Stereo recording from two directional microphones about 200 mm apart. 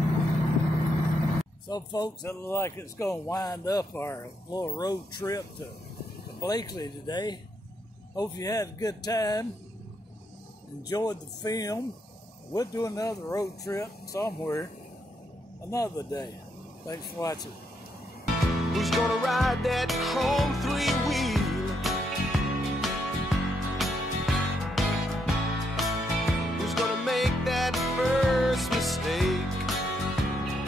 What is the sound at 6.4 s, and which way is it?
Speech, 20° left (ahead or behind).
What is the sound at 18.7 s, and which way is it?
Music, centre (ahead or behind).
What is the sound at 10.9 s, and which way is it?
Speech, 20° left (ahead or behind).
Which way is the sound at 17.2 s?
20° left (ahead or behind).